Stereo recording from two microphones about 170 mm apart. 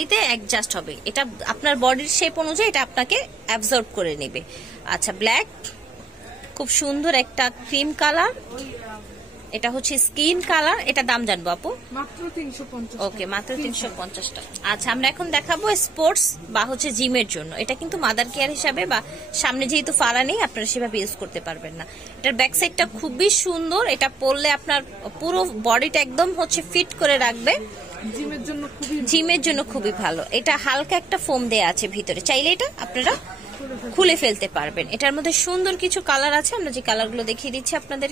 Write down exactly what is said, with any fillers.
এতে অ্যাডজাস্ট হবে, এটা আপনার বডির শেপ অনুযায়ী এটা আপনাকে অ্যাবজর্ব করে নেবে। আচ্ছা, ব্ল্যাক, খুব সুন্দর একটা ক্রিম কালার, এটা হচ্ছে স্কিন কালার। এটা দাম জানবো আপু? মাত্র তিনশো পঞ্চাশ। ওকে, মাত্র তিনশো পঞ্চাশ টাকা। আচ্ছা, আমরা এখন দেখাবো স্পোর্টস বা হচ্ছে জিমের জন্য। এটা কিন্তু মাদার কেয়ার হিসাবে বা সামনে যেহেতু ফাড়া নেই আপনারা সেভাবে ইউজ করতে পারবেন না। এটার ব্যাক সাইডটা খুবই সুন্দর, এটা পরলে আপনার পুরো বডিটা একদম হচ্ছে ফিট করে রাখবে, জিমের জন্য খুবই জিমের জন্য খুবই ভালো। এটা হালকা একটা ফোম দেয়া আছে ভিতরে, চাইলে এটা আপনারা খুলে ফেলতে পারবেন। এটার মধ্যে সুন্দর কিছু কালার আছে, আমরা যে কালারগুলো দেখিয়ে দিচ্ছি আপনাদের।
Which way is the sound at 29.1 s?
Centre (ahead or behind).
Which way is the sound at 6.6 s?
5° left (ahead or behind).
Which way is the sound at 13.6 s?
20° left (ahead or behind).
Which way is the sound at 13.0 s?
5° left (ahead or behind).